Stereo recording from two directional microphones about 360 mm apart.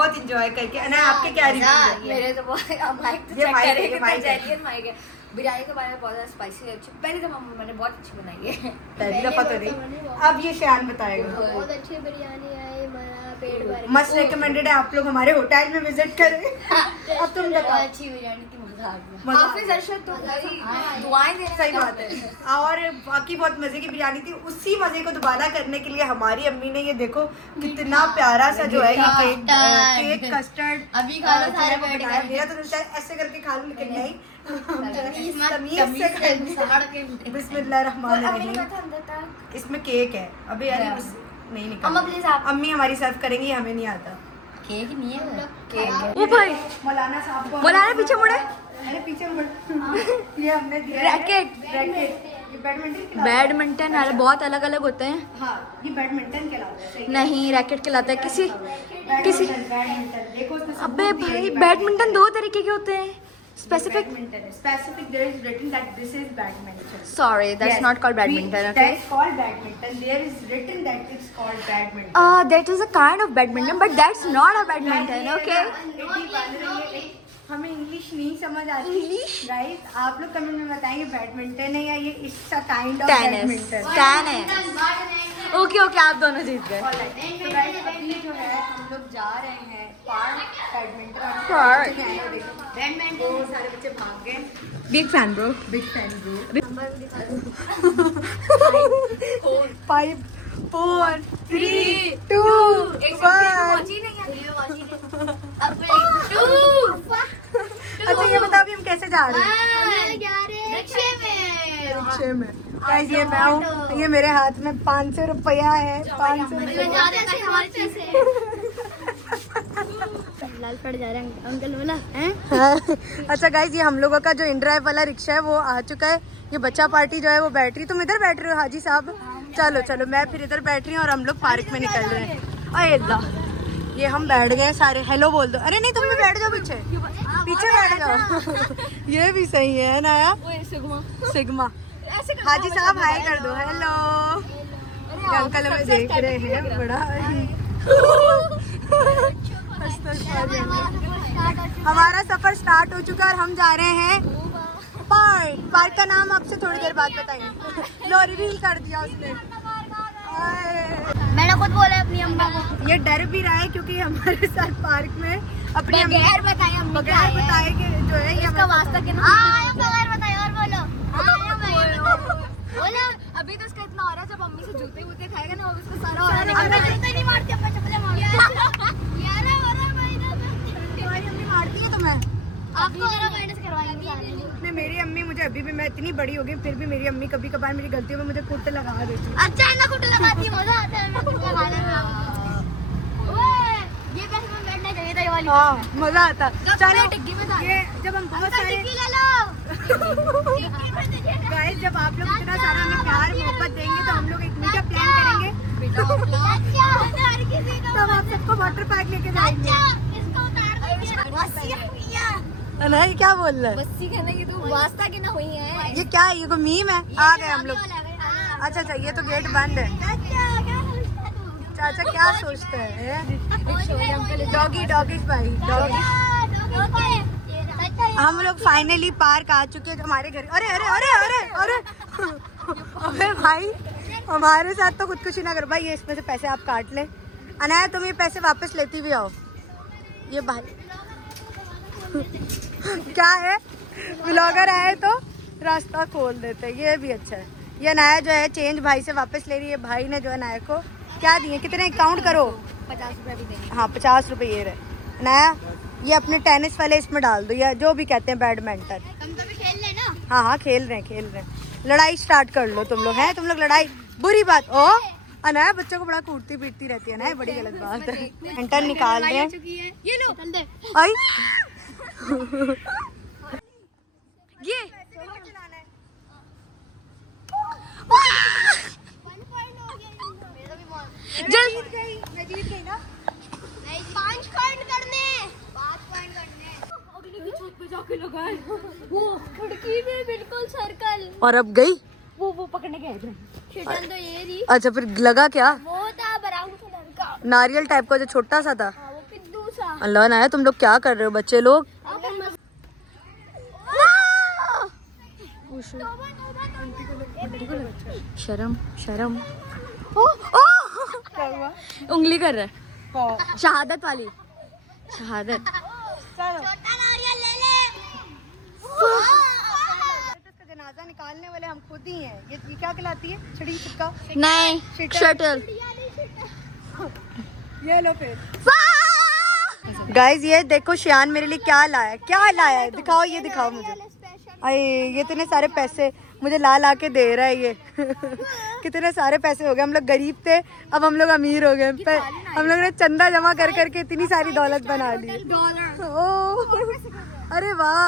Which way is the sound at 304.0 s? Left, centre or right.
Centre.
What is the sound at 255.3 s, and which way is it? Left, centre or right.
Vehicle, centre.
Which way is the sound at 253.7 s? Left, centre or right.
Centre.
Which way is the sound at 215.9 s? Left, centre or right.
Centre.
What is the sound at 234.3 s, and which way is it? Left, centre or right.
Speech, centre.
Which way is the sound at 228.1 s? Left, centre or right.
Centre.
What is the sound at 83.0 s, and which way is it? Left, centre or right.
A woman's voice, centre.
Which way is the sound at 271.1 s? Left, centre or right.
Centre.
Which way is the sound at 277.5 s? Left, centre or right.
Centre.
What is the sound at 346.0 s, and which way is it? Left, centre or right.
Speech, centre.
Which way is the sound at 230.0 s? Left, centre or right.
Centre.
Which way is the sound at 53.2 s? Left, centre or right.
Centre.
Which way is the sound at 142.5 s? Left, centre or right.
Centre.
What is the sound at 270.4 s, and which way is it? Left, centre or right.
Speech, centre.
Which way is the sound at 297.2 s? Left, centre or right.
Centre.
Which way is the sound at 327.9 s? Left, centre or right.
Right.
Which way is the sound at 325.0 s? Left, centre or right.
Centre.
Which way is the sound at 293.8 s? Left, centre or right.
Centre.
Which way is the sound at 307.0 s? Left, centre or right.
Centre.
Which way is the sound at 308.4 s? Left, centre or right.
Centre.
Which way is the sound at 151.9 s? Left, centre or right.
Centre.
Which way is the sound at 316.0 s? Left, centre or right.
Centre.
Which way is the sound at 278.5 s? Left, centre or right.
Centre.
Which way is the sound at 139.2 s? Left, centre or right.
Centre.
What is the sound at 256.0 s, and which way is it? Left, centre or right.
A child's voice, centre.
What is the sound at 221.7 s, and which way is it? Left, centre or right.
A woman's voice, centre.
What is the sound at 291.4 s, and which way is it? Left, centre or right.
Speech, centre.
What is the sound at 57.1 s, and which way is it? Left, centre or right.
A woman's voice, centre.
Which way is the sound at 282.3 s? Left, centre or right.
Centre.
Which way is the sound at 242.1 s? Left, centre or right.
Centre.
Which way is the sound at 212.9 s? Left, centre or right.
Centre.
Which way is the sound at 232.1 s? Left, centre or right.
Centre.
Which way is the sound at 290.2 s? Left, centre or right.
Centre.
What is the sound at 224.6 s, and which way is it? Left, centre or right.
Speech, centre.